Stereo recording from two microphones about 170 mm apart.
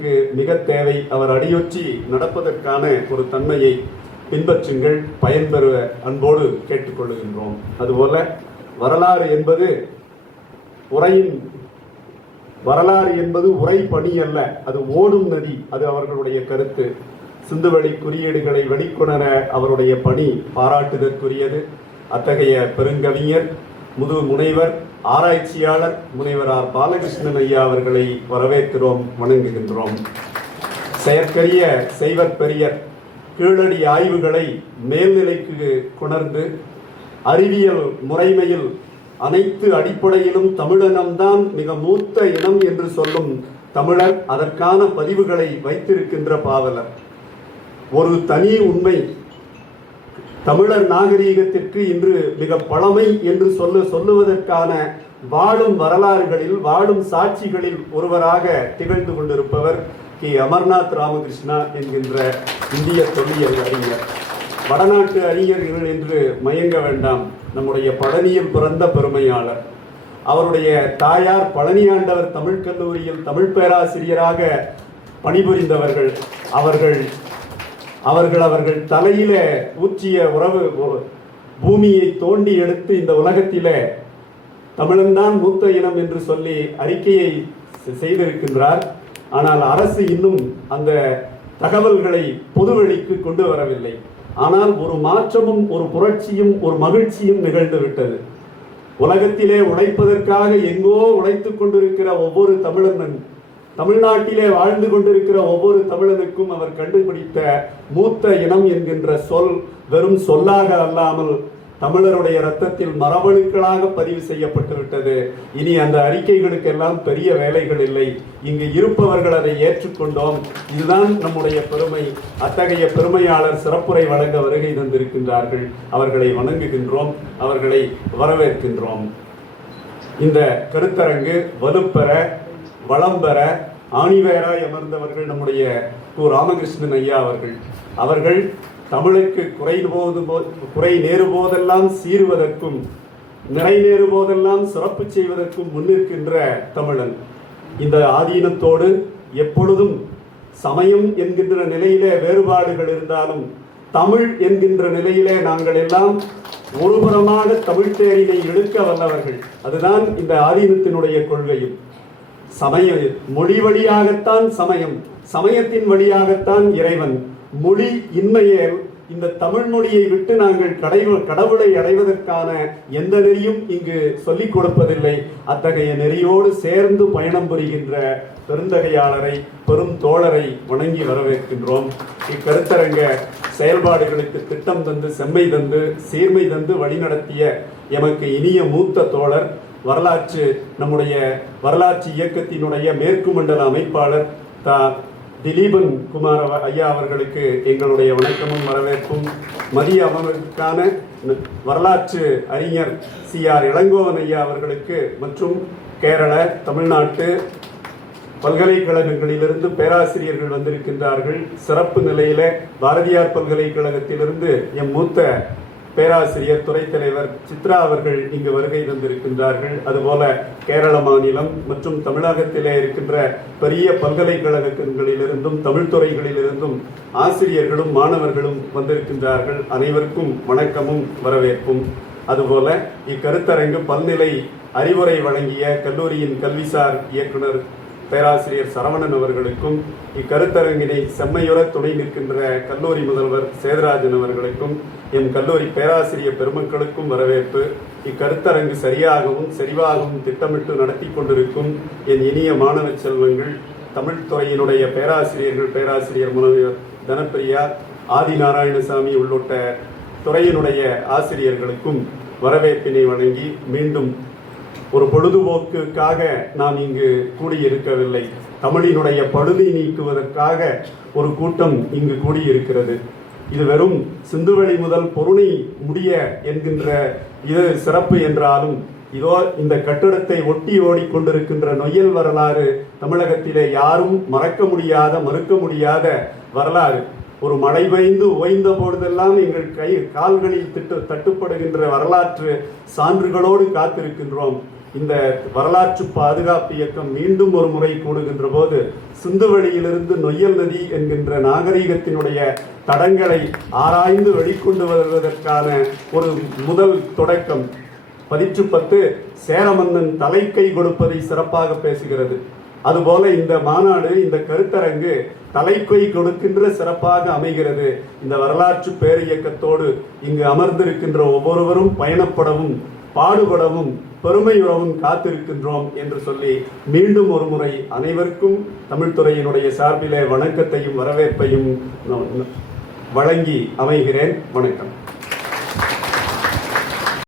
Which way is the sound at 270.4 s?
20° left (ahead or behind).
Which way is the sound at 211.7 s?
20° left (ahead or behind).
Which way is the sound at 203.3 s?
20° left (ahead or behind).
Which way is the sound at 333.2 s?
20° left (ahead or behind).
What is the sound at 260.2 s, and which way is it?
A man's voice, 20° left (ahead or behind).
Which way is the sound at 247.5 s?
20° left (ahead or behind).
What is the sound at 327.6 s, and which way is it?
A man's voice, 20° left (ahead or behind).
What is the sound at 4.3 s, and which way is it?
A man's voice, 30° left (ahead or behind).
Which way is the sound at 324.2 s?
20° left (ahead or behind).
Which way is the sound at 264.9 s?
20° left (ahead or behind).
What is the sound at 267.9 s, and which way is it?
A man's voice, 20° left (ahead or behind).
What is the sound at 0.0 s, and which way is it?
A man's voice, 25° left (ahead or behind).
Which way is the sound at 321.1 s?
20° left (ahead or behind).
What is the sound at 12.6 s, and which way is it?
A man's voice, 30° left (ahead or behind).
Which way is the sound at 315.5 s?
20° left (ahead or behind).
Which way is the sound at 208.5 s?
20° left (ahead or behind).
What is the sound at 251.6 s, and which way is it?
A man's voice, 20° left (ahead or behind).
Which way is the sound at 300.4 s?
20° left (ahead or behind).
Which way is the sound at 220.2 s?
20° left (ahead or behind).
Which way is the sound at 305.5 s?
20° left (ahead or behind).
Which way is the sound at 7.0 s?
25° left (ahead or behind).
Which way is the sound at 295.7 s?
20° left (ahead or behind).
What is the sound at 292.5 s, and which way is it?
A man's voice, 20° left (ahead or behind).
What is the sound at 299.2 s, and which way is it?
A man's voice, 20° left (ahead or behind).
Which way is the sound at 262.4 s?
20° left (ahead or behind).